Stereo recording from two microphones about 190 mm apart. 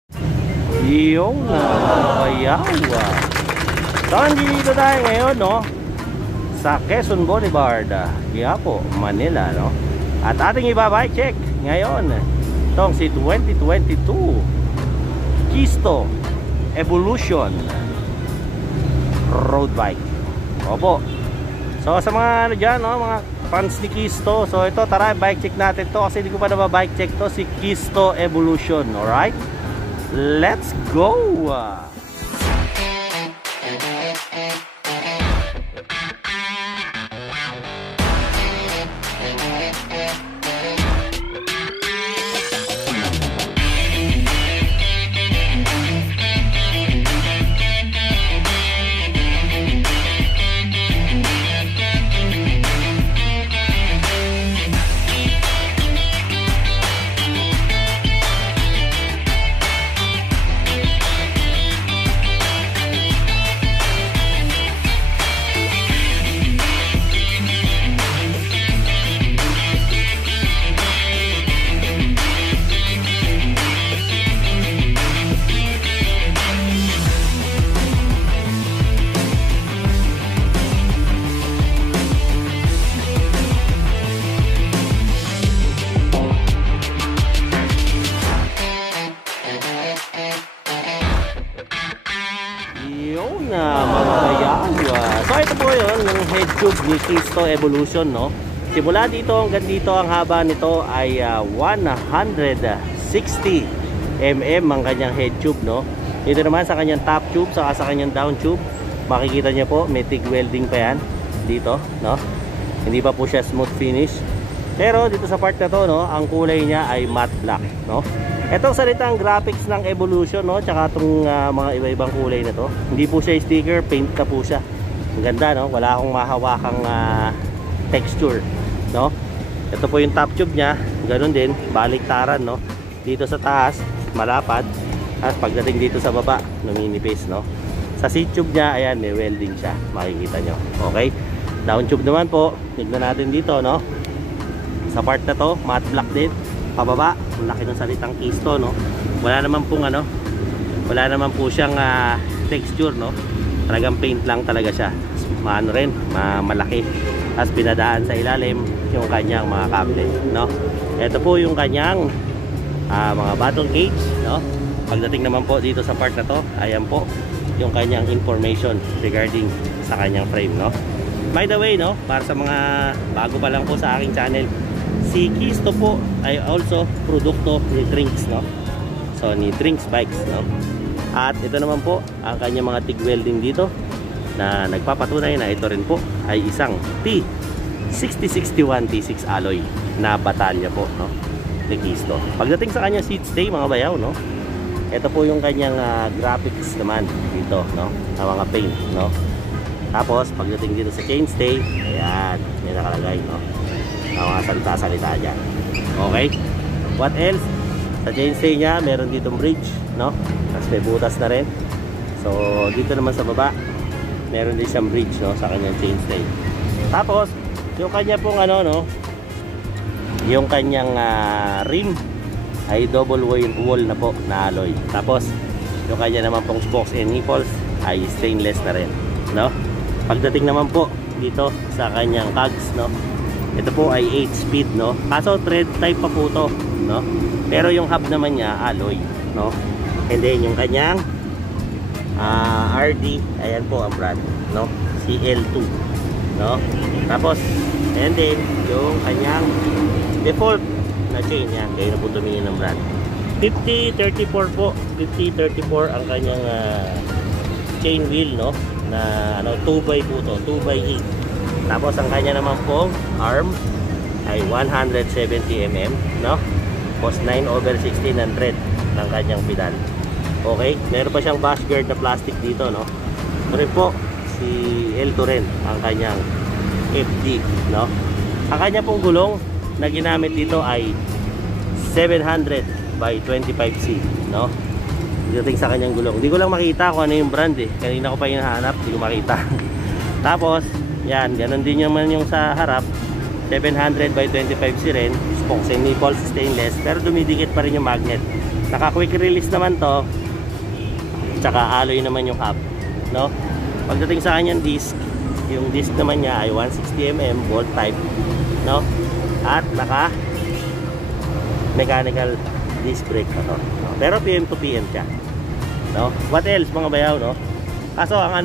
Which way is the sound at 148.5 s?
10° right (ahead or behind).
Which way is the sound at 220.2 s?
15° right (ahead or behind).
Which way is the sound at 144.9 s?
15° right (ahead or behind).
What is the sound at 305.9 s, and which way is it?
Speech, 15° right (ahead or behind).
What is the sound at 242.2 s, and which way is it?
Speech, 10° right (ahead or behind).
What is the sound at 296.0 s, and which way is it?
Speech, 15° right (ahead or behind).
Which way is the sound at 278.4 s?
15° right (ahead or behind).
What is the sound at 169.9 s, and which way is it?
Speech, 50° right (ahead or behind).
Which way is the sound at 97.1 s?
10° right (ahead or behind).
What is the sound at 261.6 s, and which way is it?
Speech, 10° right (ahead or behind).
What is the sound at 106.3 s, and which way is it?
Speech, 15° right (ahead or behind).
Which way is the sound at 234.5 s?
10° right (ahead or behind).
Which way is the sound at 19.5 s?
15° right (ahead or behind).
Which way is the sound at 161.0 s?
10° right (ahead or behind).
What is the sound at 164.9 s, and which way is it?
Speech, 40° right (ahead or behind).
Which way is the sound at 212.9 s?
15° right (ahead or behind).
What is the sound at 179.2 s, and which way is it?
Speech, 40° right (ahead or behind).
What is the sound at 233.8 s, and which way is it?
Speech, 10° left (ahead or behind).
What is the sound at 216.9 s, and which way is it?
Speech, 20° right (ahead or behind).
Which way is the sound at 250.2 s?
15° right (ahead or behind).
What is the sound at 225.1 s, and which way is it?
Speech, 20° right (ahead or behind).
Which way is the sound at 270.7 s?
15° right (ahead or behind).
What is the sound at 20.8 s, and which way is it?
Speech, centre (ahead or behind).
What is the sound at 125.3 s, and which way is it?
Speech, 15° right (ahead or behind).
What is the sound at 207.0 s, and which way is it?
Speech, 10° right (ahead or behind).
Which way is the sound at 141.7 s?
10° right (ahead or behind).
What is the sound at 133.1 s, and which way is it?
Speech, 5° right (ahead or behind).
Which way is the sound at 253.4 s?
30° right (ahead or behind).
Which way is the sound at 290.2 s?
10° right (ahead or behind).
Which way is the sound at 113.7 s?
10° right (ahead or behind).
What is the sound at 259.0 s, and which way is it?
Speech, 25° right (ahead or behind).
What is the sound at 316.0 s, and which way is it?
Speech, 15° right (ahead or behind).